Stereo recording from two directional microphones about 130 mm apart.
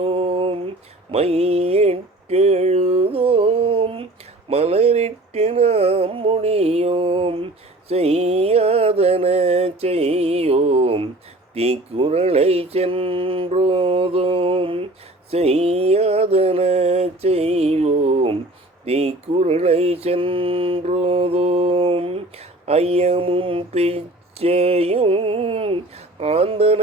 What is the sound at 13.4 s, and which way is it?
Mantra, 50° right (ahead or behind).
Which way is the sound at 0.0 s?
45° right (ahead or behind).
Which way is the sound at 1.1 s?
55° right (ahead or behind).